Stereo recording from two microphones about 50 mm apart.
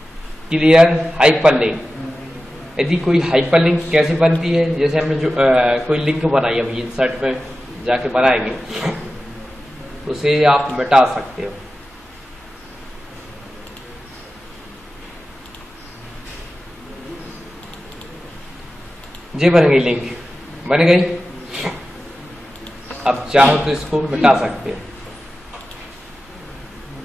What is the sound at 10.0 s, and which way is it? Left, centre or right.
A man's voice, centre.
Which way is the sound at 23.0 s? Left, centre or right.
Centre.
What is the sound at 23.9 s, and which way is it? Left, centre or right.
A man's voice, centre.